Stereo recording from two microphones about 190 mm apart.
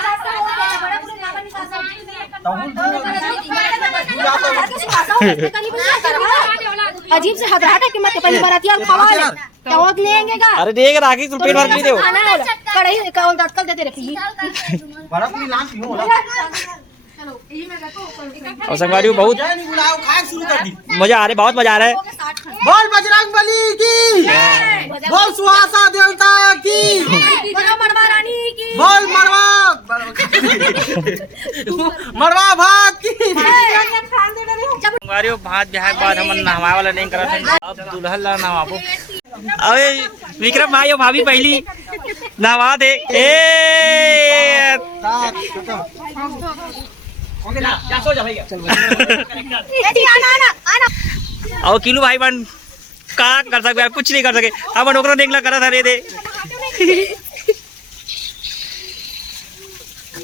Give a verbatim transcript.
अजीब से हद रहा था कि मैं पहली बार आती और खवा ले क्या वो लेंगे का अरे देख राखी तुम पेट भर के दो कढ़ाई का अटकल देते रखी बर्फ की लाम क्यों होला चलो यही मैं देखो और संगवारी बहुत खाए शुरू कर दी मजा आ रहा है बहुत मजा आ रहा है बोल बजरंगबली की बोल सुहासा देवता की बोल मड़वा रानी की बोल मड़वा मड़वा भात की संगवारी भात ब्याह के बाद हम नहवा वाला नहीं करत अब दुल्हन ला नहवाबो अरे विक्रम भाई और भाभी पहली नहवा दे ए ओके ना जा सो जा भैया चल ए आना आना आना आओ किलू भाई बन का कर सकते कुछ नहीं कर सके अब नौकरा देखला करा था रे दे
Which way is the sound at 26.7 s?
25° right (ahead or behind).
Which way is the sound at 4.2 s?
10° left (ahead or behind).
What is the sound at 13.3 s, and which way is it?
A woman's voice, 25° left (ahead or behind).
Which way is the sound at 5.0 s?
10° left (ahead or behind).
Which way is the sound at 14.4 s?
5° left (ahead or behind).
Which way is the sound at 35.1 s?
Centre (ahead or behind).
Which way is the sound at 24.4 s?
10° right (ahead or behind).